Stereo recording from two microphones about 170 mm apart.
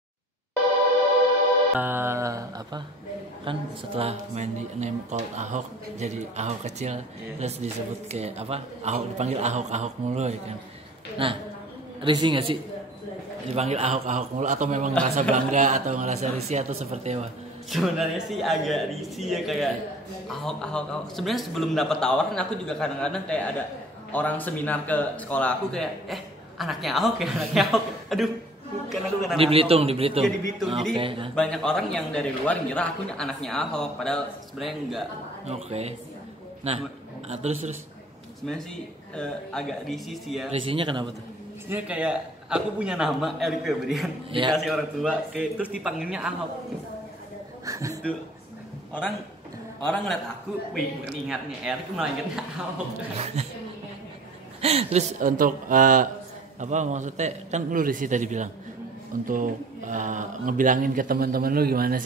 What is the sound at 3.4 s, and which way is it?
A man's voice, 35° right (ahead or behind).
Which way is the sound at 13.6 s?
35° right (ahead or behind).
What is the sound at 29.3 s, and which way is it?
A man's voice, 35° right (ahead or behind).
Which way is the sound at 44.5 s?
Centre (ahead or behind).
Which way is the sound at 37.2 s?
40° right (ahead or behind).